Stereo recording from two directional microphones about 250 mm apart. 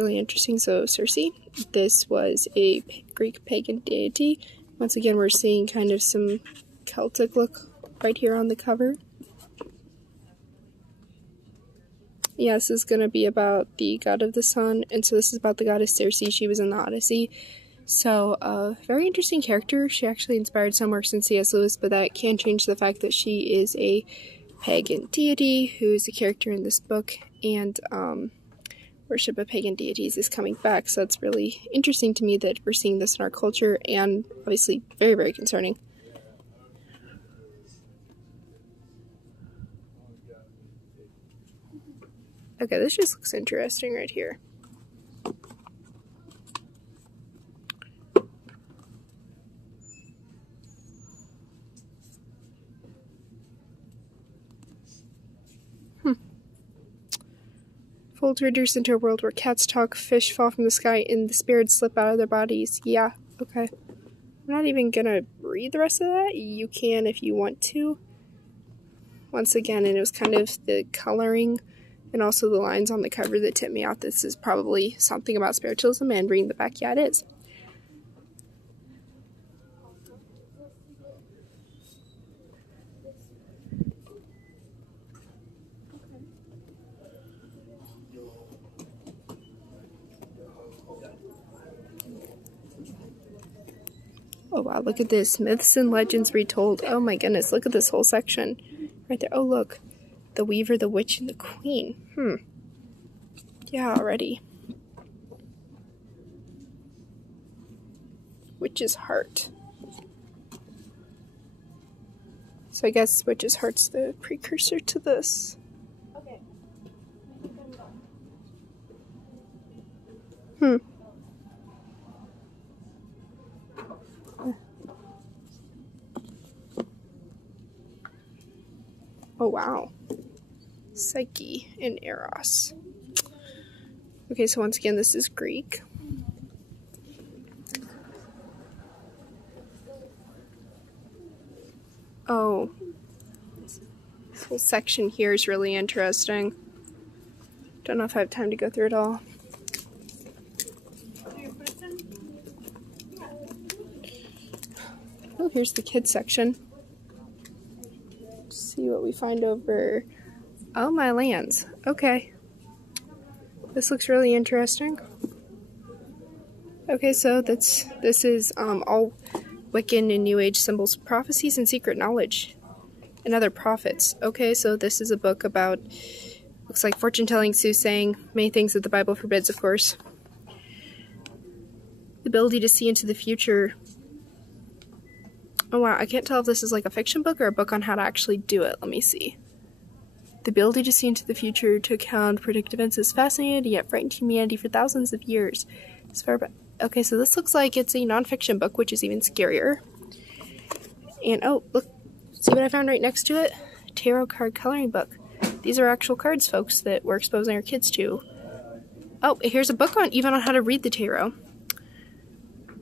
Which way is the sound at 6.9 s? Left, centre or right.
Right.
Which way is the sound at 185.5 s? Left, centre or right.
Centre.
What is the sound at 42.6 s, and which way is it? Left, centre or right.
Speech, centre.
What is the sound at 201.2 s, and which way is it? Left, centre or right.
Speech, centre.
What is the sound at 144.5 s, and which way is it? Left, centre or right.
A woman's voice, centre.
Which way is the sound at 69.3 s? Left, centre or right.
Centre.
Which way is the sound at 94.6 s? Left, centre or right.
Right.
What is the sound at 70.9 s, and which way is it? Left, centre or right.
Speech, centre.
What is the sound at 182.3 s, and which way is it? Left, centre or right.
Speech, centre.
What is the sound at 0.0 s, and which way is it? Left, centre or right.
Speech, right.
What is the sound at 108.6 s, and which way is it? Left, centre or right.
Speech, centre.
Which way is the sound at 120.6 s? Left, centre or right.
Centre.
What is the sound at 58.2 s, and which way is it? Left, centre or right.
Speech, centre.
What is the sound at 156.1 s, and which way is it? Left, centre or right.
Speech, centre.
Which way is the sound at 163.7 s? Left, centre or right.
Centre.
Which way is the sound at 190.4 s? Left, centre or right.
Centre.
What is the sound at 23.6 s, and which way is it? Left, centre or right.
A woman's voice, right.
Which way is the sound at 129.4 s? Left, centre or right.
Centre.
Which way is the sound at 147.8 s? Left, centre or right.
Centre.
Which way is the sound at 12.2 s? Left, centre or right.
Right.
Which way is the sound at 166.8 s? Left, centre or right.
Centre.